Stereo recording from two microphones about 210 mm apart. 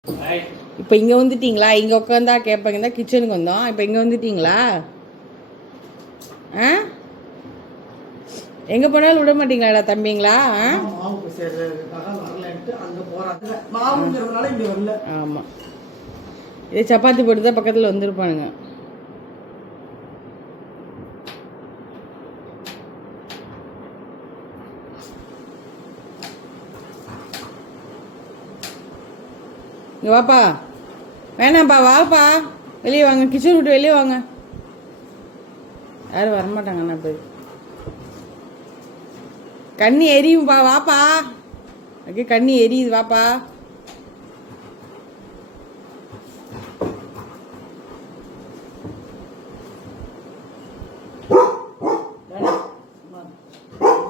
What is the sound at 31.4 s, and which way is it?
Speech, 40° left (ahead or behind).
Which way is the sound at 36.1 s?
45° left (ahead or behind).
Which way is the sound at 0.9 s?
30° left (ahead or behind).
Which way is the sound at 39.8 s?
45° left (ahead or behind).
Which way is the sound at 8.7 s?
35° left (ahead or behind).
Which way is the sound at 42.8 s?
40° left (ahead or behind).